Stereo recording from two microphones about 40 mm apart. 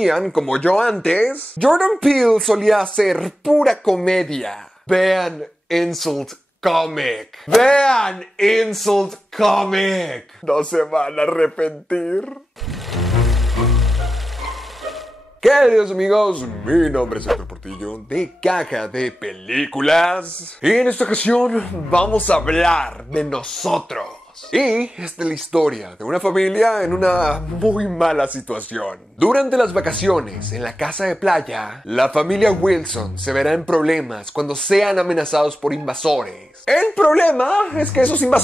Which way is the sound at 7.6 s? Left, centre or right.
Centre.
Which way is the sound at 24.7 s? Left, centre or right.
Right.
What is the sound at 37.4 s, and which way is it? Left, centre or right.
A man's voice, left.